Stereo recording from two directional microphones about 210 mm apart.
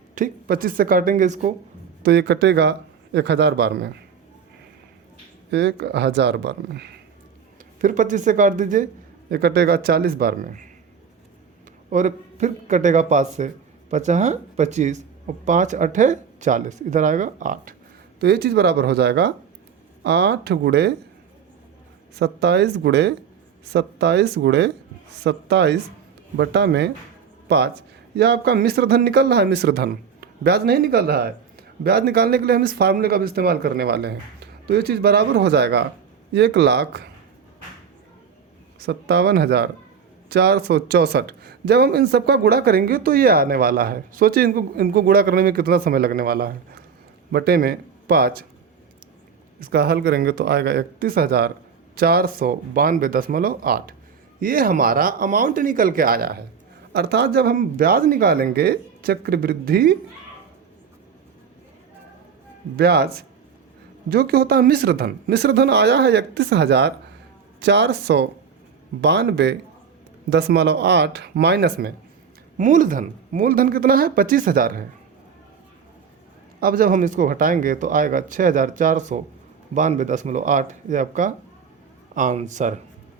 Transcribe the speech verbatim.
ठीक, पच्चीस से काटेंगे इसको तो ये कटेगा एक हज़ार बार में, एक हज़ार बार में। फिर पच्चीस से काट दीजिए, ये कटेगा चालीस बार में, और फिर कटेगा पाँच से, पचास पच्चीस और पाँच अठे चालीस, इधर आएगा आठ। तो ये चीज़ बराबर हो जाएगा आठ गुड़े सत्ताईस गुड़े सत्ताईस गुड़े सत्ताईस बटा में पाँच। यह आपका मिश्र धन निकल रहा है, मिश्र धन, ब्याज नहीं निकल रहा है। ब्याज निकालने के लिए हम इस फार्मूले का भी इस्तेमाल करने वाले हैं। तो ये चीज़ बराबर हो जाएगा एक लाख सत्तावन हज़ार चार सौ चौंसठ। जब हम इन सब का गुणा करेंगे तो ये आने वाला है। सोचिए इनको इनको गुणा करने में कितना समय लगने वाला है, बटे में पाँच। इसका हल करेंगे तो आएगा इकतीस हज़ार चार सौ बानवे दशमलव आठ। ये हमारा अमाउंट निकल के आया है। अर्थात जब हम ब्याज निकालेंगे, चक्रवृद्धि ब्याज जो कि होता है मिश्र धन, मिश्र धन आया है इकतीस हज़ार चार सौ बानवे दशमलव आठ माइनस में मूलधन, मूलधन कितना है, पच्चीस हज़ार है। अब जब हम इसको घटाएंगे तो आएगा छः हज़ार चार सौ बानवे दशमलव आठ। ये आपका आंसर।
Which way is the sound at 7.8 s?
40° right (ahead or behind).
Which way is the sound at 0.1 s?
40° right (ahead or behind).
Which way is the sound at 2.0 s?
50° right (ahead or behind).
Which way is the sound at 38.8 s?
50° right (ahead or behind).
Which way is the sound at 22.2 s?
55° right (ahead or behind).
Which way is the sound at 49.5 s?
45° right (ahead or behind).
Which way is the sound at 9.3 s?
50° right (ahead or behind).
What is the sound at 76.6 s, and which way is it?
Speech, 45° right (ahead or behind).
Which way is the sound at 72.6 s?
40° right (ahead or behind).